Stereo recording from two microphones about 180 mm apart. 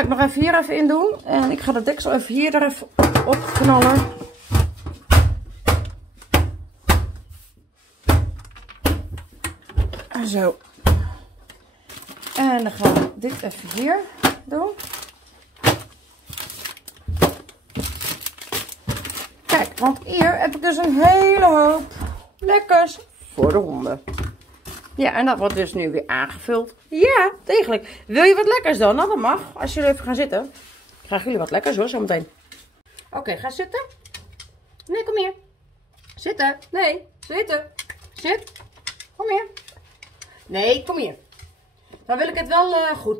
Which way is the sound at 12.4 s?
30° right (ahead or behind).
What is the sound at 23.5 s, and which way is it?
Speech, 15° right (ahead or behind).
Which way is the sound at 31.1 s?
25° left (ahead or behind).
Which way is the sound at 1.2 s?
40° right (ahead or behind).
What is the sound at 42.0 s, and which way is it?
A woman's voice, 20° right (ahead or behind).